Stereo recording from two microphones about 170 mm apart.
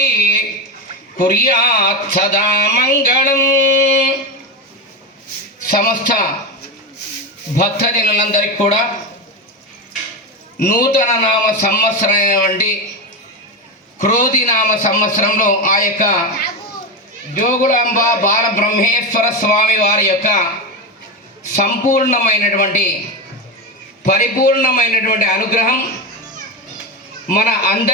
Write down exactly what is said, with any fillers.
कुर्यात् सदा मंगलम। समस्त భక్తజనులందరికీ కూడా నూతన నామ సంవత్సరమైనటువంటి క్రోధి నామ సంవత్సరంలో ఆ యొక్క జోగులాంబ బాలబ్రహ్మేశ్వర స్వామి వారి యొక్క సంపూర్ణమైనటువంటి పరిపూర్ణమైనటువంటి అనుగ్రహం మన అందరి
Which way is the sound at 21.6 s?
55° left (ahead or behind).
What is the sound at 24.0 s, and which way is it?
A man's voice, 55° left (ahead or behind).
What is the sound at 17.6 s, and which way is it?
A man's voice, 50° left (ahead or behind).